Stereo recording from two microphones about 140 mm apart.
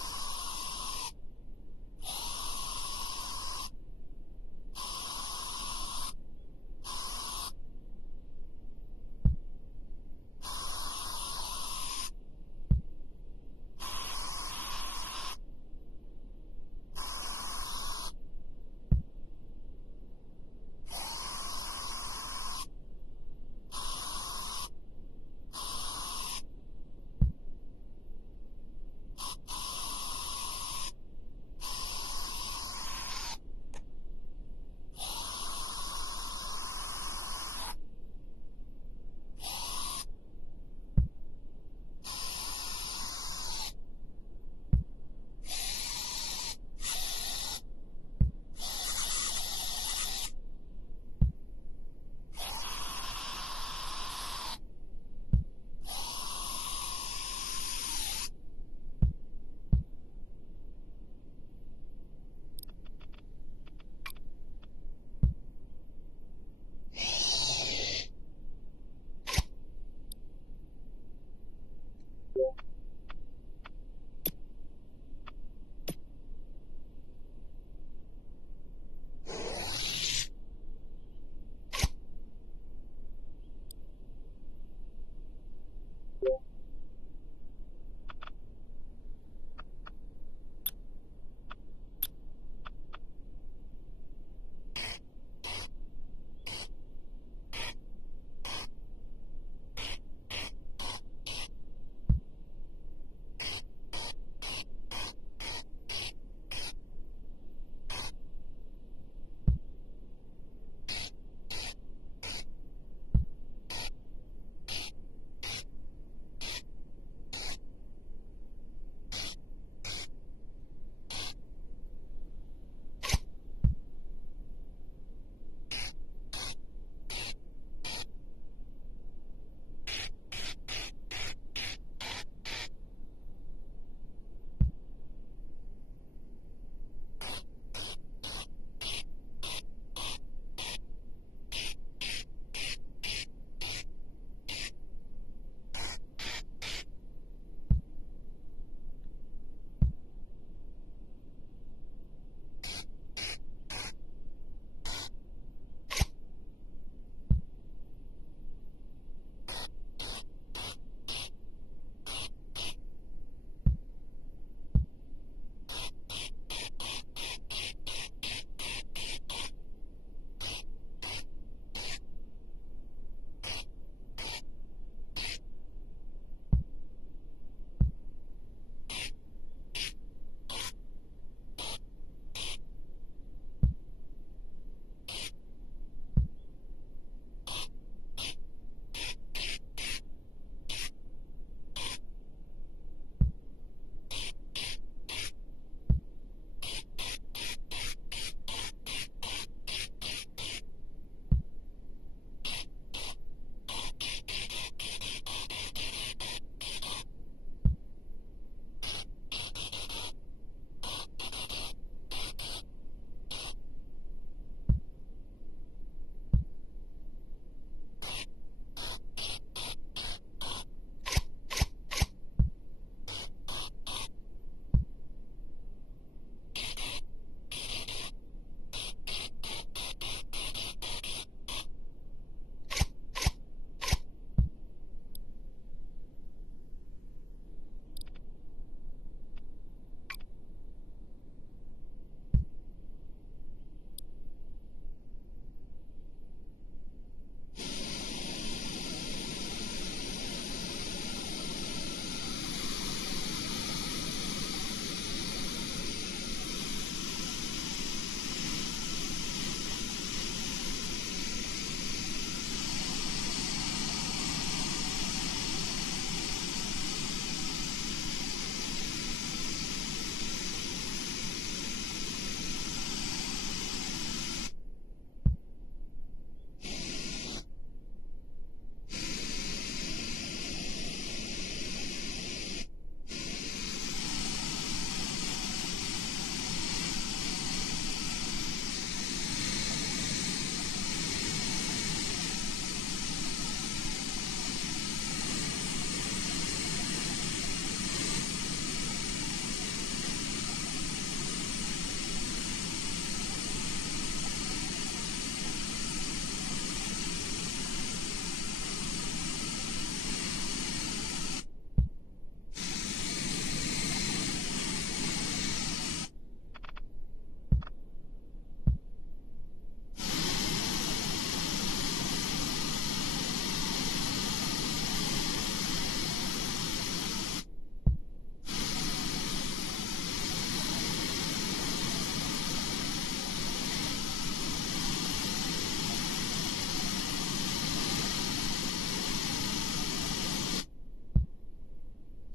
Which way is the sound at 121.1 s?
35° left (ahead or behind).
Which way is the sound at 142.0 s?
65° left (ahead or behind).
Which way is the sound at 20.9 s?
20° left (ahead or behind).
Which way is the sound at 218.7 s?
30° left (ahead or behind).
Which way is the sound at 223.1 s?
30° left (ahead or behind).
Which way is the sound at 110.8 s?
25° left (ahead or behind).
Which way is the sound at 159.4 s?
25° left (ahead or behind).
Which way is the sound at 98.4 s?
20° left (ahead or behind).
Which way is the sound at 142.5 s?
55° left (ahead or behind).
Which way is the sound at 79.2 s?
20° left (ahead or behind).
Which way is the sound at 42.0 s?
35° left (ahead or behind).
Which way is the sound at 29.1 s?
35° left (ahead or behind).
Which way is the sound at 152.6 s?
25° left (ahead or behind).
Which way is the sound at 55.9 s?
35° left (ahead or behind).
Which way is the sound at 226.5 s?
45° left (ahead or behind).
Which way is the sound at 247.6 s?
75° left (ahead or behind).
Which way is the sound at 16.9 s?
20° left (ahead or behind).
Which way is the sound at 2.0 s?
35° left (ahead or behind).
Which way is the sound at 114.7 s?
35° left (ahead or behind).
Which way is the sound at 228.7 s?
40° left (ahead or behind).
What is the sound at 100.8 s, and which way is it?
Spray, 25° left (ahead or behind).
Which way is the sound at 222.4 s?
25° right (ahead or behind).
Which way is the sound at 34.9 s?
35° left (ahead or behind).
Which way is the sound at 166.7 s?
40° left (ahead or behind).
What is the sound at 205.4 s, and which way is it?
Static, 50° left (ahead or behind).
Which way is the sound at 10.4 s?
25° left (ahead or behind).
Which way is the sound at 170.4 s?
30° left (ahead or behind).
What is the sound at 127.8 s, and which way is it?
Static, 35° left (ahead or behind).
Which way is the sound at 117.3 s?
25° left (ahead or behind).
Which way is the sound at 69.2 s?
Centre (ahead or behind).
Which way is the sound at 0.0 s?
25° left (ahead or behind).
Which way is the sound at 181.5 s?
35° left (ahead or behind).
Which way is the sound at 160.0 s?
30° left (ahead or behind).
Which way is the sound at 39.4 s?
35° left (ahead or behind).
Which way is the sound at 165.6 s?
35° left (ahead or behind).